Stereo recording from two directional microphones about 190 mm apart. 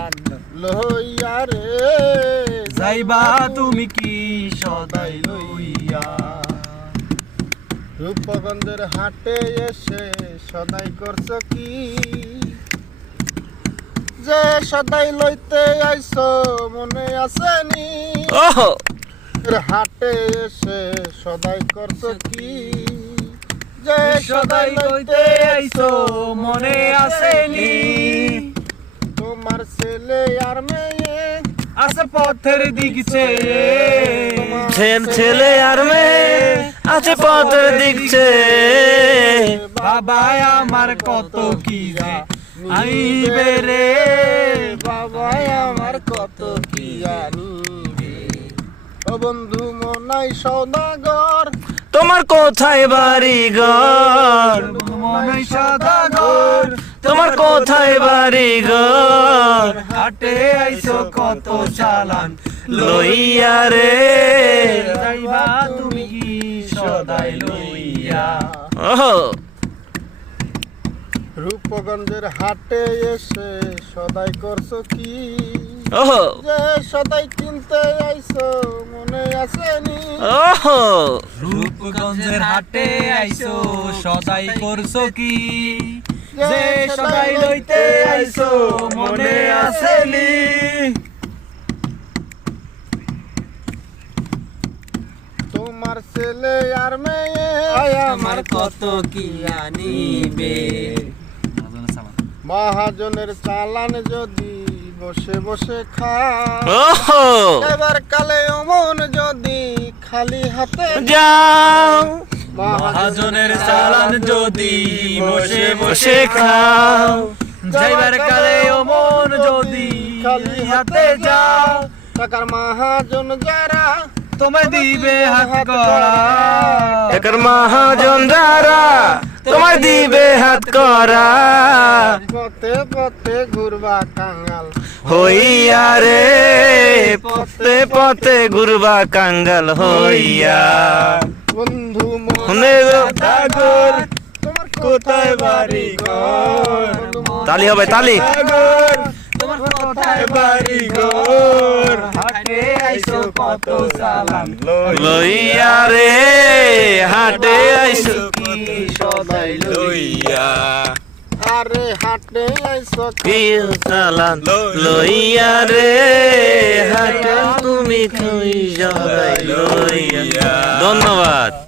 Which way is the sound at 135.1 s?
15° left (ahead or behind).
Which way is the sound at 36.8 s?
10° left (ahead or behind).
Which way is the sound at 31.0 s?
35° left (ahead or behind).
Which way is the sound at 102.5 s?
25° left (ahead or behind).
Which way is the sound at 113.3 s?
60° left (ahead or behind).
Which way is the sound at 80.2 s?
15° left (ahead or behind).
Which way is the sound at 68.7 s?
10° left (ahead or behind).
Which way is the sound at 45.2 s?
25° left (ahead or behind).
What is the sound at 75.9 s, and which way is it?
Speech, 15° left (ahead or behind).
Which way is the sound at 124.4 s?
50° left (ahead or behind).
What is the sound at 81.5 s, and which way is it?
Music, 55° left (ahead or behind).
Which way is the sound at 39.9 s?
50° left (ahead or behind).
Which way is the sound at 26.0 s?
20° left (ahead or behind).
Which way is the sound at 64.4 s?
15° left (ahead or behind).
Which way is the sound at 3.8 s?
55° left (ahead or behind).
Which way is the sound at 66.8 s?
60° left (ahead or behind).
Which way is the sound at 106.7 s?
Centre (ahead or behind).